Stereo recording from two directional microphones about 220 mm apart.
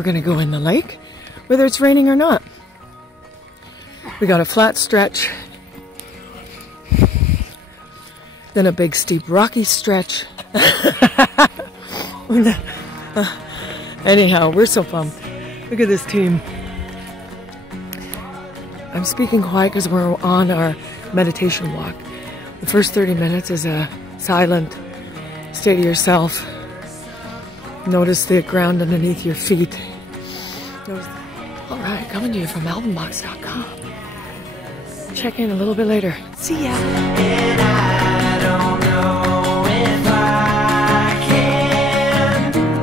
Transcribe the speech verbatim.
We're gonna go in the lake, whether it's raining or not. We got a flat stretch, then a big steep rocky stretch. uh, anyhow, we're so pumped. Look at this team. I'm speaking quiet because we're on our meditation walk. The first thirty minutes is a silent, stay to yourself. Notice the ground underneath your feet. Notice, all right, coming to you from album box dot com. Check in a little bit later. See ya. And I don't know if I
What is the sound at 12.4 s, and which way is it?
Speech, 10° left (ahead or behind).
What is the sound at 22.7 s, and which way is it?
Speech, 10° left (ahead or behind).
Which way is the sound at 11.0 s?
5° left (ahead or behind).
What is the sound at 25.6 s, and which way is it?
Speech, 15° left (ahead or behind).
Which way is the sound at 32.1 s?
Centre (ahead or behind).